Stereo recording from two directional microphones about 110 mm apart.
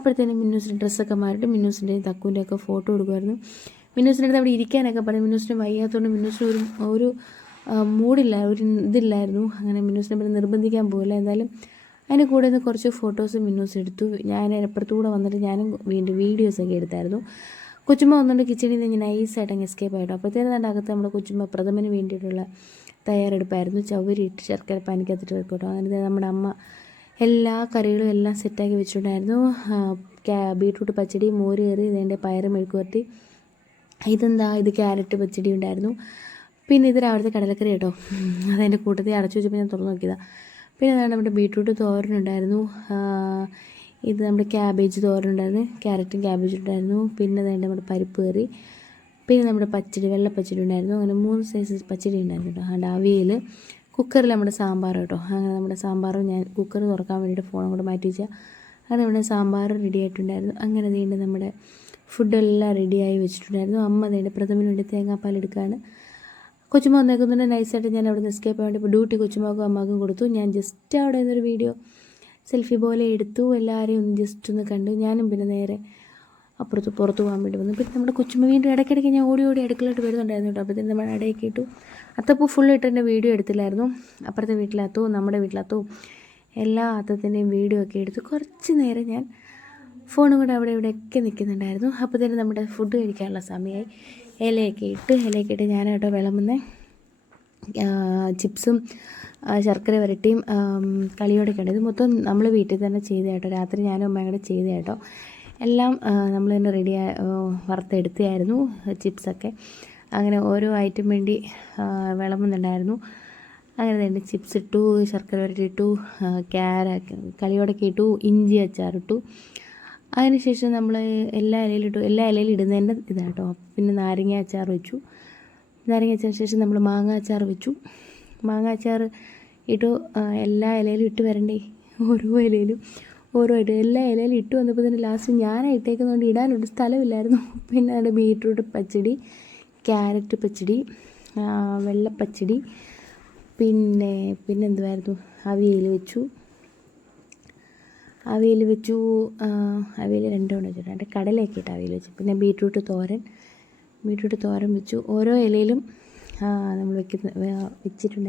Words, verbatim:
അപ്പോഴത്തേനും മിന്നൂസിൻ്റെ ഡ്രസ്സൊക്കെ മാറിയിട്ട് മിന്നൂസിൻ്റെയും തക്കുവിൻ്റെ ഒക്കെ ഫോട്ടോ എടുക്കുമായിരുന്നു. മിന്നൂസിൻ്റെ അടുത്ത് അവിടെ ഇരിക്കാനൊക്കെ പറഞ്ഞു. മിന്നൂസിന് വയ്യാത്തതുകൊണ്ട് മിന്നൂസിന് ഒരു ഒരു മൂഡില്ല, ഒരു ഇതില്ലായിരുന്നു. അങ്ങനെ മിന്നൂസിനെ പിന്നെ നിർബന്ധിക്കാൻ പോകില്ല. എന്തായാലും അതിന് കൂടെ നിന്ന് കുറച്ച് ഫോട്ടോസ് മിന്നൂസ് എടുത്തു. ഞാൻ അപ്പുറത്തൂടെ വന്നിട്ട് ഞാനും വീണ്ടും വീഡിയോസൊക്കെ എടുത്തായിരുന്നു. കൊച്ചുമ്മ വന്നുകൊണ്ട് കിച്ചണിൽ നിന്ന് ഞാൻ നൈസായിട്ട് അങ്ങ് എസ്കേപ്പ് ആയിട്ടോ. അപ്പോഴത്തേനും തന്നെ അകത്ത് നമ്മുടെ കൊച്ചുമ്മ പ്രഥമന് വേണ്ടിയിട്ടുള്ള തയ്യാറെടുപ്പായിരുന്നു. ചവരിയിട്ട് ശർക്കര പാനിക്കകത്തിട്ട് വെക്കട്ടോ. അങ്ങനെ നമ്മുടെ അമ്മ എല്ലാ കറികളും എല്ലാം സെറ്റാക്കി വെച്ചിട്ടുണ്ടായിരുന്നു. ബീട്രൂട്ട് പച്ചടി, മോര് കറി, ഇതിൻ്റെ പയറ് മെഴുക്കുവരട്ടി, ഇതെന്താ ഇത് ക്യാരറ്റ് പച്ചടി ഉണ്ടായിരുന്നു. പിന്നെ ഇത് രാവിലത്തെ കടലക്കറി കേട്ടോ. അതെൻ്റെ കൂട്ടത്തിൽ അടച്ചു വെച്ചപ്പോൾ ഞാൻ തുറന്നു നോക്കിയതാണ്. പിന്നെ അതാണ് നമ്മുടെ ബീട്രൂട്ട് തോരനുണ്ടായിരുന്നു. ഇത് നമ്മുടെ ക്യാബേജ് തോരനുണ്ടായിരുന്നു. ക്യാരറ്റും ക്യാബേജും ഉണ്ടായിരുന്നു. പിന്നെ അതായത് നമ്മുടെ പരിപ്പ് കറി, പിന്നെ നമ്മുടെ പച്ചടി, വെള്ളപ്പച്ചടി ഉണ്ടായിരുന്നു. അങ്ങനെ മൂന്ന് സൈസ് പച്ചടി ഉണ്ടായിരുന്നു കേട്ടോ. അതുകൊണ്ട് അവിയൽ, കുക്കറിൽ നമ്മുടെ സാമ്പാർ കേട്ടോ. അങ്ങനെ നമ്മുടെ സാമ്പാറും ഞാൻ കുക്കർ തുറക്കാൻ വേണ്ടിയിട്ട് ഫോണും കൂടെ മാറ്റി വെച്ചാൽ അങ്ങനെ നമ്മുടെ സാമ്പാർ റെഡി ആയിട്ടുണ്ടായിരുന്നു. അങ്ങനെ നീണ്ട് നമ്മുടെ ഫുഡെല്ലാം റെഡിയായി വെച്ചിട്ടുണ്ടായിരുന്നു. അമ്മ അതിൻ്റെ പ്രഥമന് വേണ്ടി തേങ്ങാപ്പാൽ എടുക്കുകയാണ്. കൊച്ചുമ്മ വന്നേക്കുന്നുണ്ട്. നൈസായിട്ട് ഞാൻ അവിടെ നിന്ന് എസ്കേപ്പ് ആവാൻ വേണ്ടി ഇപ്പോൾ ഡ്യൂട്ടി കൊച്ചുമ്മക്കും അമ്മക്കും കൊടുത്തു. ഞാൻ ജസ്റ്റ് അവിടെ നിന്നൊരു വീഡിയോ സെൽഫി പോലെ എടുത്തു. എല്ലാവരെയും ഒന്ന് ജസ്റ്റ് ഒന്ന് കണ്ടു. ഞാനും പിന്നെ നേരെ അപ്പുറത്ത് പുറത്ത് പോകാൻ വേണ്ടി വന്നു. പിന്നെ നമ്മുടെ കൊച്ചുമ്മ വീണ്ടും ഇടയ്ക്കിടയ്ക്ക് ഞാൻ ഓടി ഓടി അടുക്കളോട്ട് വരുന്നുണ്ടായിരുന്നു കേട്ടോ. അപ്പോഴത്തേക്കും നമ്മൾ ഇടയ്ക്ക് ഇട്ടു. അത്തപ്പോൾ ഫുള്ള് ഇട്ട് എൻ്റെ വീഡിയോ എടുത്തില്ലായിരുന്നു. അപ്പുറത്തെ വീട്ടിലത്തോ നമ്മുടെ വീട്ടിലത്തോ എല്ലാ അത്തത്തിൻ്റെയും വീഡിയോ ഒക്കെ എടുത്തു. കുറച്ച് നേരം ഞാൻ ഫോണും കൂടെ അവിടെ ഇവിടെയൊക്കെ നിൽക്കുന്നുണ്ടായിരുന്നു. അപ്പോഴത്തേനും നമ്മുടെ ഫുഡ് കഴിക്കാനുള്ള സമയമായി. ഇലയൊക്കെ ഇട്ട് ഇലയൊക്കെ ഇട്ട് ഞാൻ കേട്ടോ വിളമ്പുന്ന ചിപ്സും ശർക്കര വരട്ടിയും കളിയോടൊക്കെ ഉണ്ട്. ഇത് മൊത്തം നമ്മൾ വീട്ടിൽ തന്നെ ചെയ്ത കേട്ടോ. രാത്രി ഞാനും അമ്മയും കൂടെ ചെയ്ത കേട്ടോ. എല്ലാം നമ്മൾ തന്നെ റെഡി വറുത്തെടുത്തായിരുന്നു ചിപ്സൊക്കെ. അങ്ങനെ ഓരോ ഐറ്റം വേണ്ടി വിളമ്പുന്നുണ്ടായിരുന്നു. അങ്ങനെ തന്നെ ചിപ്സ് ഇട്ടു, ശർക്കര വരട്ടി ഇട്ടു, ക്യാര കളിയോടൊക്കെ ഇട്ടു, ഇഞ്ചി അച്ചാറിട്ടു. അതിനുശേഷം നമ്മൾ എല്ലാ ഇലയിലിട്ടു. എല്ലാ ഇലയിലും ഇടുന്നതിൻ്റെ ഇതാണ് കേട്ടോ. പിന്നെ നാരങ്ങ അച്ചാർ വെച്ചു. നാരങ്ങ അച്ചാറിന് ശേഷം നമ്മൾ മാങ്ങ അച്ചാർ വെച്ചു. മാങ്ങ അച്ചാർ ഇട്ടു. എല്ലാ ഇലയിലും ഇട്ട് വരണ്ടേ, ഓരോ ഇലയിലും ഓരോ ഇട്ട് എല്ലാ ഇലയിലും ഇട്ട് വന്നപ്പോൾ തന്നെ ലാസ്റ്റ് ഞാനാണ് ഇട്ടേക്കുന്നതുകൊണ്ട് ഇടാനൊരു സ്ഥലമില്ലായിരുന്നു. പിന്നെ അതിൻ്റെ ബീട്രൂട്ട് പച്ചടി, ക്യാരറ്റ് പച്ചടി, വെള്ളപ്പച്ചടി, പിന്നെ പിന്നെ എന്തുവായിരുന്നു അവിയൽ വെച്ചു. അവിയൽ വെച്ചു അവിയൽ രണ്ടുകൊണ്ട് വെച്ചിട്ട് എൻ്റെ കടലയൊക്കെ ഇട്ട് അവിയൽ വെച്ചു. പിന്നെ ബീട്രൂട്ട് തോരൻ ബീട്രൂട്ട് തോരൻ വെച്ചു. ഓരോ ഇലയിലും നമ്മൾ വെക്കുന്ന വെച്ചിട്ടുണ്ട്.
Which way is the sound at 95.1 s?
15° left (ahead or behind).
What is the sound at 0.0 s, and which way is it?
A woman's voice, 25° left (ahead or behind).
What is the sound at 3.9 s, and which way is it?
A woman's voice, 15° left (ahead or behind).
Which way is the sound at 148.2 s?
20° left (ahead or behind).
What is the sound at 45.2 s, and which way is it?
A woman's voice, 30° left (ahead or behind).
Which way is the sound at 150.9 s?
15° left (ahead or behind).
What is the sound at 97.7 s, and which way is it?
A woman's voice, 25° left (ahead or behind).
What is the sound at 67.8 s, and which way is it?
Speech, 30° left (ahead or behind).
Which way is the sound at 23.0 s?
30° left (ahead or behind).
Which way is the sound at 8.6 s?
20° left (ahead or behind).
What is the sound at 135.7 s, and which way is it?
A woman's voice, 25° left (ahead or behind).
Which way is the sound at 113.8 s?
20° left (ahead or behind).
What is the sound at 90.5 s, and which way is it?
A woman's voice, 20° left (ahead or behind).